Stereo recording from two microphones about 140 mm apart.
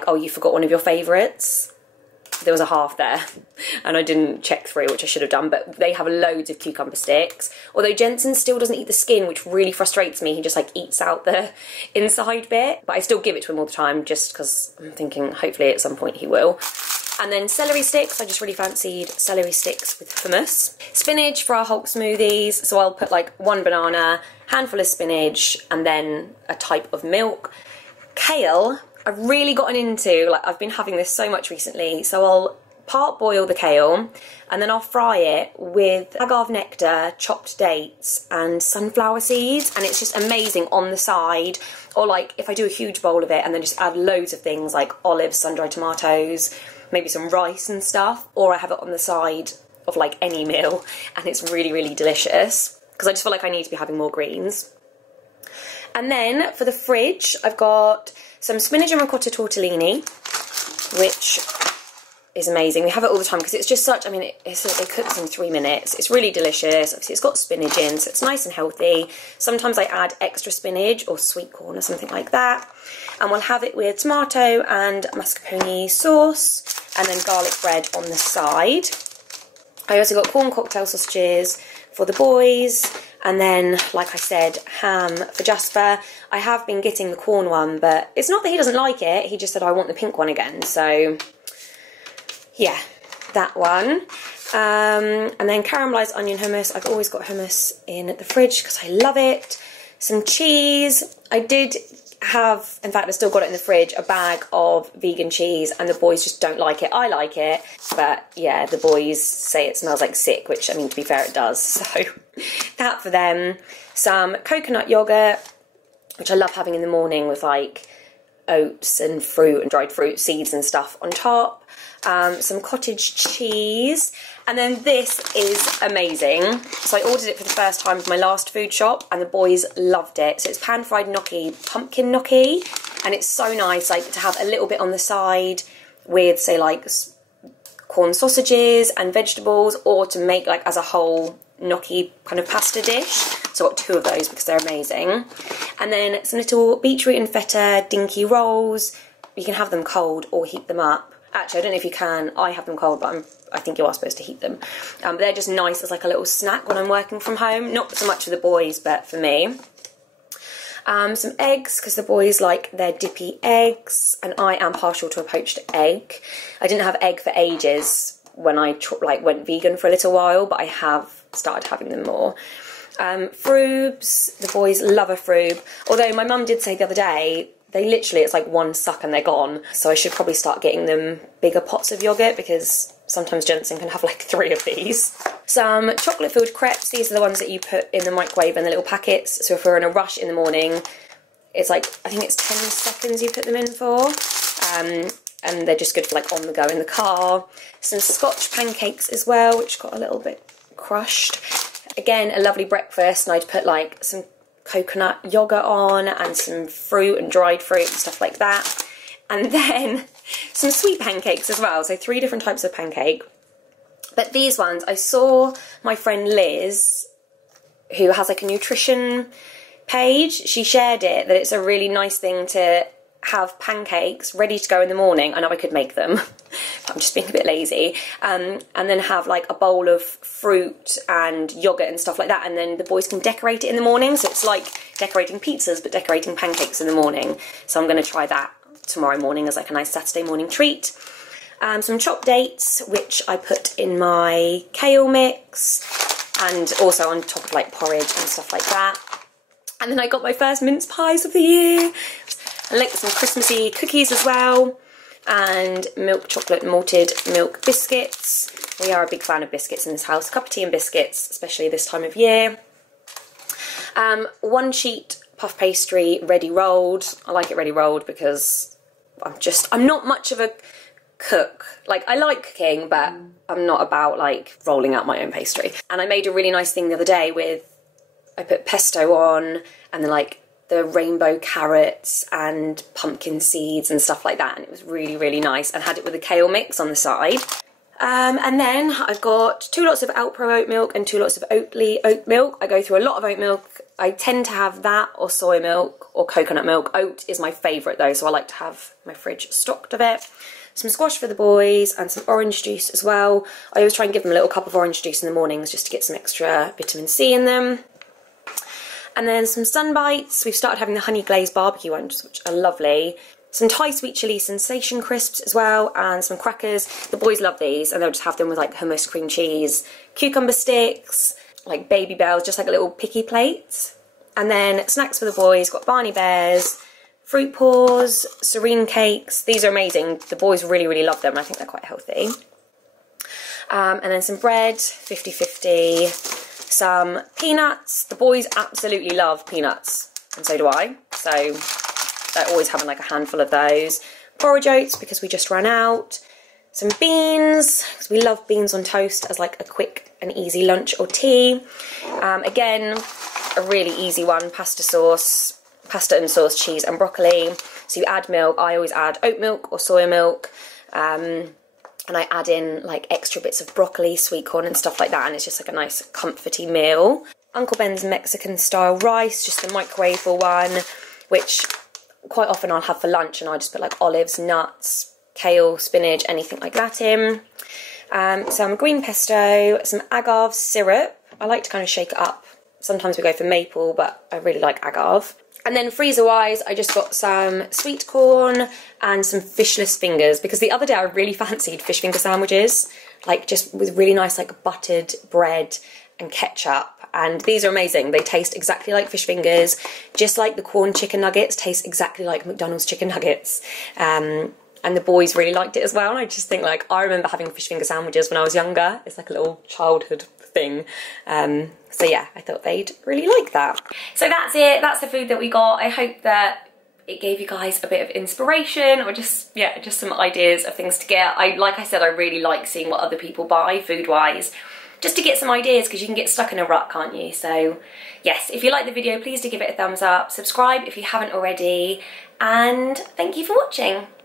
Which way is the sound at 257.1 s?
Centre (ahead or behind).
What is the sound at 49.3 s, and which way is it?
Speech, 20° left (ahead or behind).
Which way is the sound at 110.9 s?
Centre (ahead or behind).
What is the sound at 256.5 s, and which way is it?
Speech, 20° right (ahead or behind).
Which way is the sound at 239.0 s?
5° left (ahead or behind).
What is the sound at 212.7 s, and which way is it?
Speech, 5° left (ahead or behind).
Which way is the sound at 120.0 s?
20° left (ahead or behind).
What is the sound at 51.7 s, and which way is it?
Speech, 5° left (ahead or behind).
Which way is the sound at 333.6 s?
Centre (ahead or behind).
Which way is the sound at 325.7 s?
5° left (ahead or behind).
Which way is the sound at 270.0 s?
15° right (ahead or behind).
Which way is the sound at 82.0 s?
20° right (ahead or behind).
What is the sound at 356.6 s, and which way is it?
Speech, 5° left (ahead or behind).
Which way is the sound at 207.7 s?
Centre (ahead or behind).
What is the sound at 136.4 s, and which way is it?
Speech, 20° right (ahead or behind).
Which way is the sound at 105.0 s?
20° left (ahead or behind).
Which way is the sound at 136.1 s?
Centre (ahead or behind).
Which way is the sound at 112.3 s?
25° left (ahead or behind).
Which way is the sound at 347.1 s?
15° left (ahead or behind).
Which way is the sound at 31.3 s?
20° left (ahead or behind).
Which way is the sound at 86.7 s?
20° left (ahead or behind).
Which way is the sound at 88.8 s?
20° left (ahead or behind).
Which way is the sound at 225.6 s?
Centre (ahead or behind).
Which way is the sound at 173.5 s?
25° left (ahead or behind).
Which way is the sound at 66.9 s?
25° left (ahead or behind).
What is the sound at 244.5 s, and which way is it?
Speech, 5° left (ahead or behind).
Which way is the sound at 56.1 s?
20° left (ahead or behind).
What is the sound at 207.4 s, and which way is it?
Speech, 15° right (ahead or behind).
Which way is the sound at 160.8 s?
25° right (ahead or behind).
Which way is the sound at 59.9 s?
5° left (ahead or behind).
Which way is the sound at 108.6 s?
5° left (ahead or behind).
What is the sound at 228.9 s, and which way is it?
A woman's voice, 25° right (ahead or behind).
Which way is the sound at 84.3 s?
5° left (ahead or behind).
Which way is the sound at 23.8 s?
15° left (ahead or behind).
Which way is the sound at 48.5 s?
5° left (ahead or behind).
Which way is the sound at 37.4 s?
25° left (ahead or behind).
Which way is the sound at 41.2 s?
25° left (ahead or behind).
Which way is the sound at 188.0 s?
Centre (ahead or behind).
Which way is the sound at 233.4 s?
5° left (ahead or behind).